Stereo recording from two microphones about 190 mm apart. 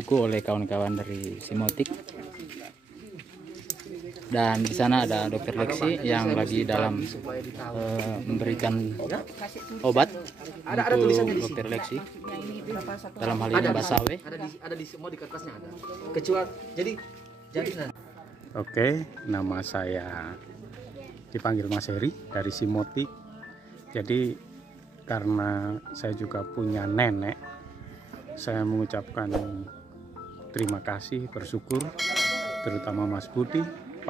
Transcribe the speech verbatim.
oleh kawan-kawan dari Simotik. Dan di sana ada dokter Lexi yang lagi dalam uh, memberikan obat untuk dokter Lexi. Dalam hal ini Mbak Sawe. Ada di ada di semua di kertasnya ada. Kecuali jadi jadi Oke, nama saya dipanggil Mas Heri dari Simotik. Jadi karena saya juga punya nenek, saya mengucapkan terima kasih, bersyukur, terutama Mas Budi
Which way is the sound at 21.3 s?
20° left (ahead or behind).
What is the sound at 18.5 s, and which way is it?
Speech, 15° left (ahead or behind).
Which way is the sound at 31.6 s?
Centre (ahead or behind).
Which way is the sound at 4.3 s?
5° left (ahead or behind).